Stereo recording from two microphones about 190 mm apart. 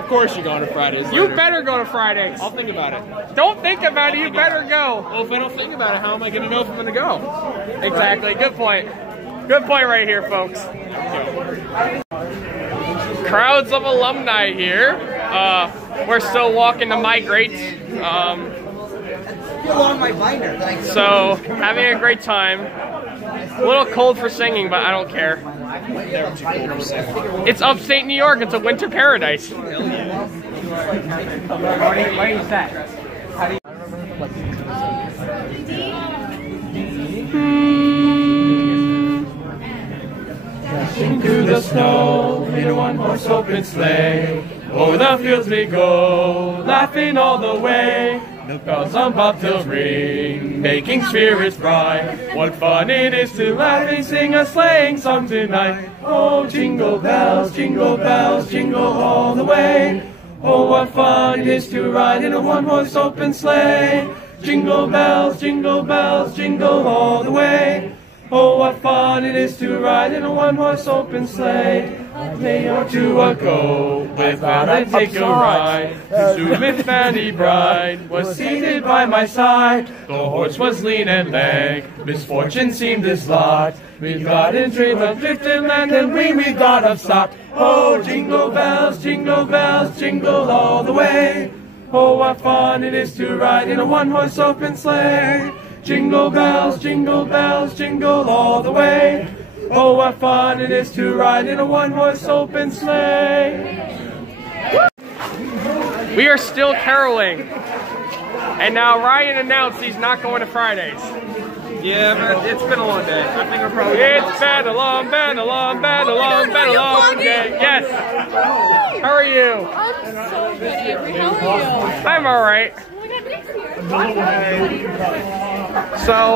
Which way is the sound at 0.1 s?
30° left (ahead or behind).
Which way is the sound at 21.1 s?
5° right (ahead or behind).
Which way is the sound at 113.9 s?
5° left (ahead or behind).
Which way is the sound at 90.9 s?
55° left (ahead or behind).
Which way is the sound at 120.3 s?
35° left (ahead or behind).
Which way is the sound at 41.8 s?
45° left (ahead or behind).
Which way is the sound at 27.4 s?
5° right (ahead or behind).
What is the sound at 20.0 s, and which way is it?
Speech, 55° left (ahead or behind).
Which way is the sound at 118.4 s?
25° left (ahead or behind).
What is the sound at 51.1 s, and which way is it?
Mantra, 5° right (ahead or behind).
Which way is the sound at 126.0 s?
15° right (ahead or behind).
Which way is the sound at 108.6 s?
5° left (ahead or behind).